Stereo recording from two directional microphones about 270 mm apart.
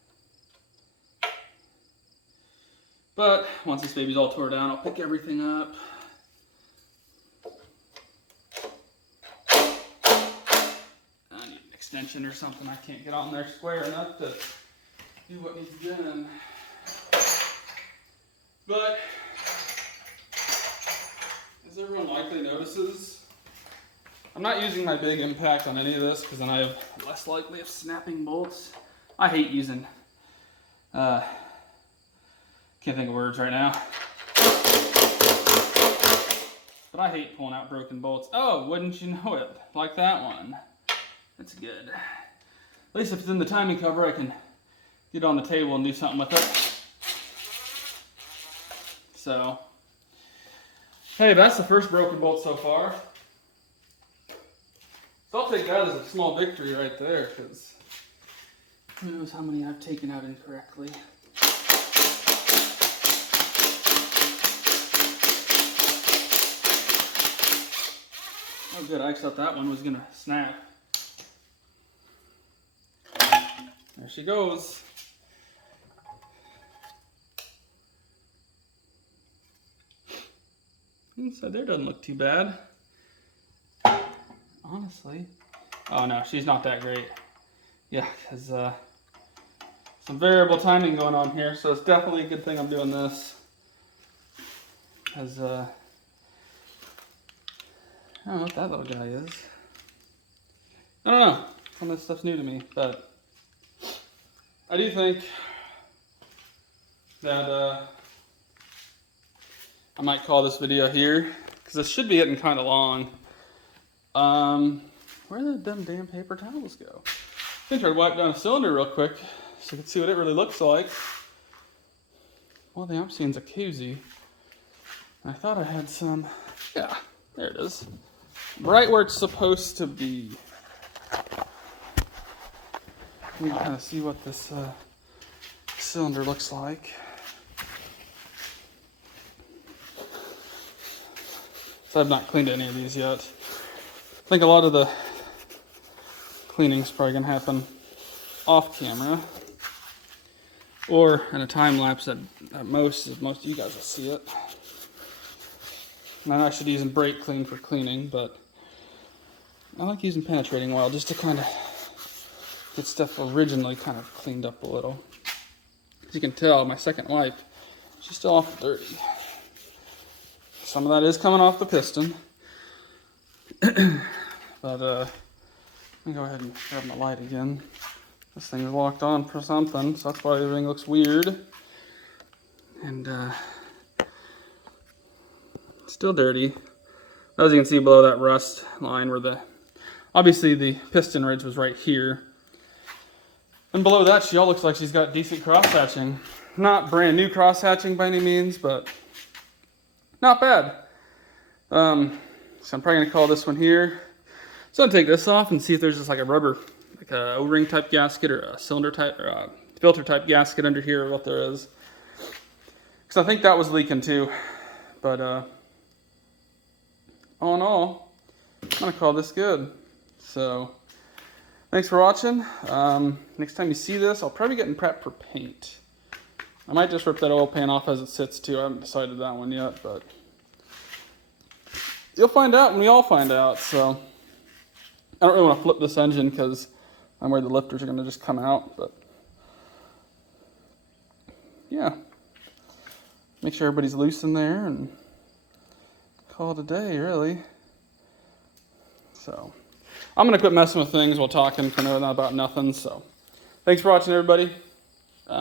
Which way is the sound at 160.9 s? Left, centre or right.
Centre.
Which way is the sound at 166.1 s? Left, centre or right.
Centre.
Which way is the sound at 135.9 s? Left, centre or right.
Centre.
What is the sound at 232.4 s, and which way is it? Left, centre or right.
A man's voice, centre.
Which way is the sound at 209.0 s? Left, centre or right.
Centre.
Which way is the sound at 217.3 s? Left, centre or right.
Centre.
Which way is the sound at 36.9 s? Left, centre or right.
Left.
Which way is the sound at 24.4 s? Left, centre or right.
Centre.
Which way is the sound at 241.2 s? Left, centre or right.
Centre.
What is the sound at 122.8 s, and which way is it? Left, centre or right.
Speech, centre.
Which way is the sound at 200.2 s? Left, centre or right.
Centre.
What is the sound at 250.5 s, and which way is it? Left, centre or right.
A man's voice, centre.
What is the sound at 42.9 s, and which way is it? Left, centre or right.
Speech, left.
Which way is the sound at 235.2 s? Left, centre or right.
Centre.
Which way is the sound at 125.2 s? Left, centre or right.
Left.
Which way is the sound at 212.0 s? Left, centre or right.
Centre.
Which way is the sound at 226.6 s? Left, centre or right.
Centre.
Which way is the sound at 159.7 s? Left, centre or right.
Left.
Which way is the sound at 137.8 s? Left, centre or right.
Left.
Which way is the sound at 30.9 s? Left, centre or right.
Left.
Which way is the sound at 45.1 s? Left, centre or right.
Left.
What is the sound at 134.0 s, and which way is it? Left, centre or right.
Speech, centre.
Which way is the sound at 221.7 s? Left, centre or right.
Centre.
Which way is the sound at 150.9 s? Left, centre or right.
Left.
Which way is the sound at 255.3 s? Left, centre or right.
Right.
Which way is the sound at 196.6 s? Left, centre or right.
Centre.